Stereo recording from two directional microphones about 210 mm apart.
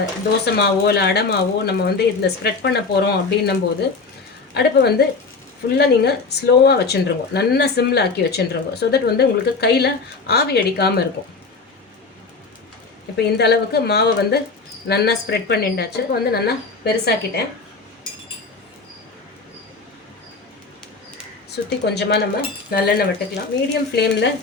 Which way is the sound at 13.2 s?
50° left (ahead or behind).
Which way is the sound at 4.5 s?
50° left (ahead or behind).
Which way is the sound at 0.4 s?
50° left (ahead or behind).